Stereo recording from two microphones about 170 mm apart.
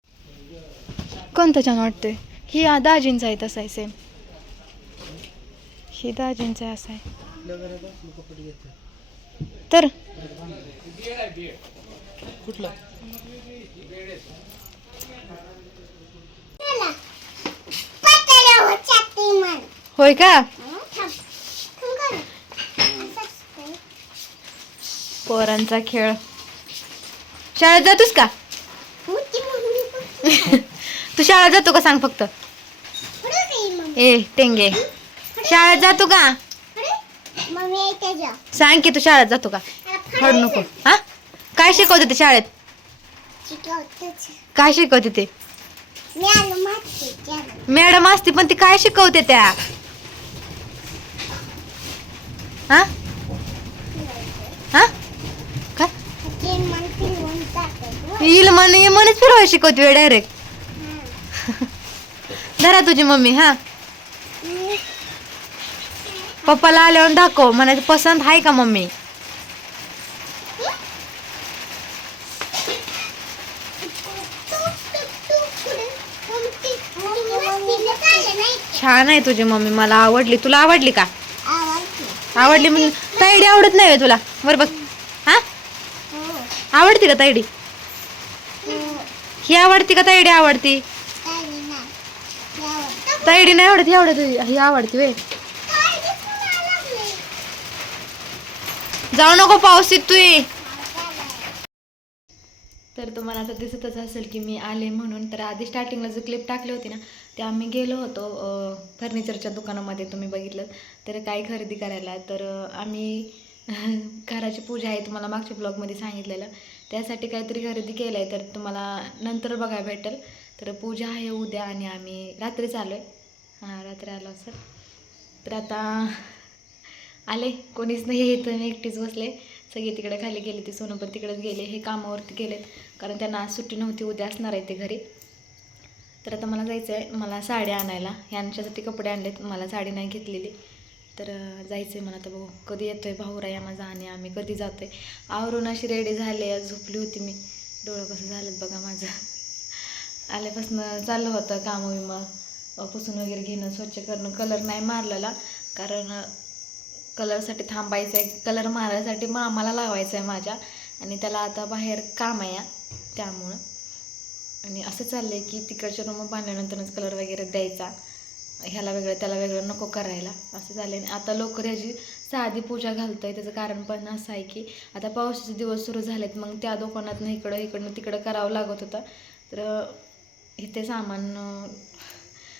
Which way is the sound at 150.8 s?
5° left (ahead or behind).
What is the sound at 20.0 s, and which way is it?
Speech, 5° right (ahead or behind).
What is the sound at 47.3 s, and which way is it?
A child's voice, 10° right (ahead or behind).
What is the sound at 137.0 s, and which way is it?
A woman's voice, centre (ahead or behind).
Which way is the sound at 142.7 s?
Centre (ahead or behind).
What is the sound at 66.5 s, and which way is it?
A child's voice, 10° right (ahead or behind).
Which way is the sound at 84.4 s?
Centre (ahead or behind).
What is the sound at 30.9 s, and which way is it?
Speech, 10° right (ahead or behind).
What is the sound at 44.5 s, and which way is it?
Speech, 20° right (ahead or behind).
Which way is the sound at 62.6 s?
20° right (ahead or behind).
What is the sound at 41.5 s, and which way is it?
A woman's voice, 5° right (ahead or behind).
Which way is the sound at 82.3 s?
5° right (ahead or behind).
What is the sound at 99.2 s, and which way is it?
Speech, centre (ahead or behind).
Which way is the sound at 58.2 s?
20° right (ahead or behind).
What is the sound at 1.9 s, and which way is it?
Speech, 10° right (ahead or behind).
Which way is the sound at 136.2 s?
Centre (ahead or behind).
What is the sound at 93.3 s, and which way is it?
Speech, 5° right (ahead or behind).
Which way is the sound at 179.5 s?
5° left (ahead or behind).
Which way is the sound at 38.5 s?
10° right (ahead or behind).